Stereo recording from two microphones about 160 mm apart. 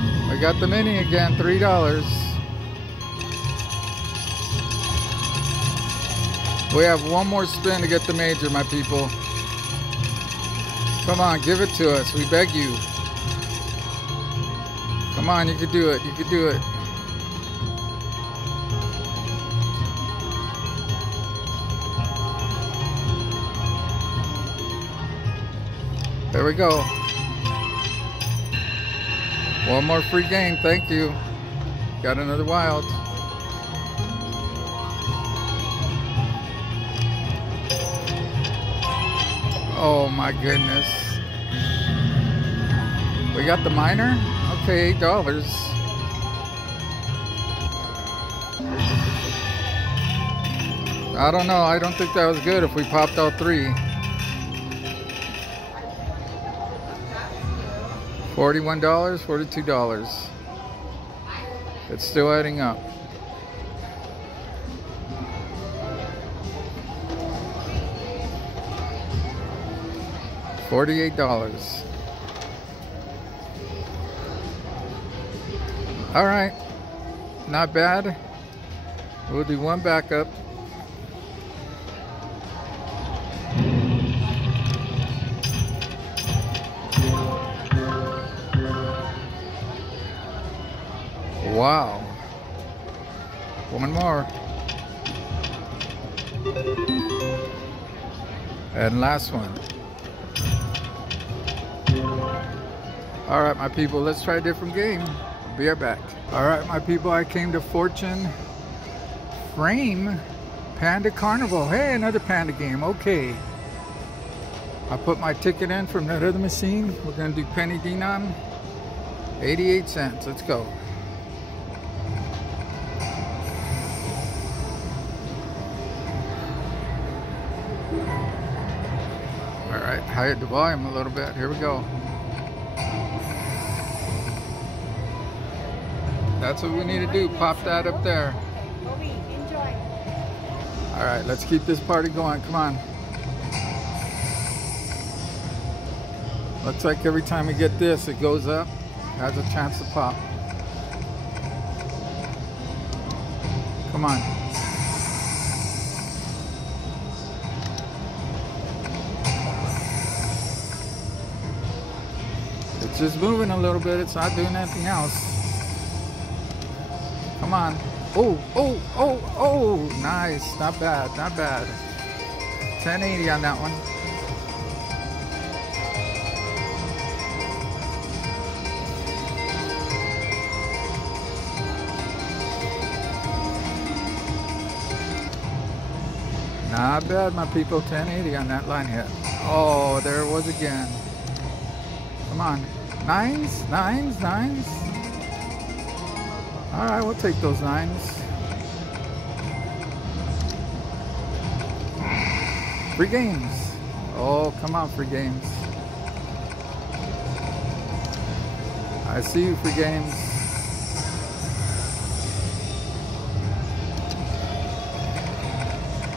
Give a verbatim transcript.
I got the mini again, three dollars. We have one more spin to get the major, my people. Come on, give it to us. We beg you. Come on, you can do it. You can do it. There we go. One more free game. Thank you. Got another wild. Oh my goodness. We got the minor? Okay, eight dollars. I don't know. I don't think that was good if we popped all three. forty-one dollars, forty-two dollars. It's still adding up. forty-eight dollars. All right, not bad. We'll do one backup. Wow. One more. And last one. All right, my people, let's try a different game. I'll be right back. All right, my people, I came to Fortune Frame Panda Carnival. Hey, another panda game. Okay. I put my ticket in from that other machine. We're gonna do penny denom. eighty-eight cents. Let's go. All right, higher the volume a little bit. Here we go. That's what we need to do. Pop that up there. All right, let's keep this party going. Come on. Looks like every time we get this, it goes up. Has a chance to pop. Come on. It's just moving a little bit. It's not doing anything else. Come on. Oh, oh, oh, oh. Nice. Not bad. Not bad. ten eighty on that one. Not bad, my people. ten eighty on that line hit. Oh, there it was again. Come on. Nines, nines, nines. All right, we'll take those nines. Free games. Oh, come on, free games. I see you, free games.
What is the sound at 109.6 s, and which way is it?
Speech, centre (ahead or behind).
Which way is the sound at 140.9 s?
10° right (ahead or behind).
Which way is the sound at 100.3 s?
Centre (ahead or behind).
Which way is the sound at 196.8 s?
10° right (ahead or behind).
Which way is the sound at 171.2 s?
Centre (ahead or behind).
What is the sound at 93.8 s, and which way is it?
Speech, centre (ahead or behind).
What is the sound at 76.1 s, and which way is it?
Speech, centre (ahead or behind).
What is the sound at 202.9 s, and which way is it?
Speech, 10° right (ahead or behind).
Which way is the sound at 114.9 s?
5° left (ahead or behind).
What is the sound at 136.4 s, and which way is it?
Speech, 5° right (ahead or behind).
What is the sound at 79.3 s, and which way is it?
Speech, centre (ahead or behind).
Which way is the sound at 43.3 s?
5° right (ahead or behind).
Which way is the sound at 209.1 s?
15° right (ahead or behind).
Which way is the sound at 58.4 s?
Centre (ahead or behind).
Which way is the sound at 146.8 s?
Centre (ahead or behind).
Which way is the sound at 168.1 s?
5° right (ahead or behind).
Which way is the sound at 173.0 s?
10° right (ahead or behind).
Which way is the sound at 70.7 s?
Centre (ahead or behind).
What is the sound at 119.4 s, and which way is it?
Speech, centre (ahead or behind).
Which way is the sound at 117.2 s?
Centre (ahead or behind).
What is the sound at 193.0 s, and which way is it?
Speech, 5° right (ahead or behind).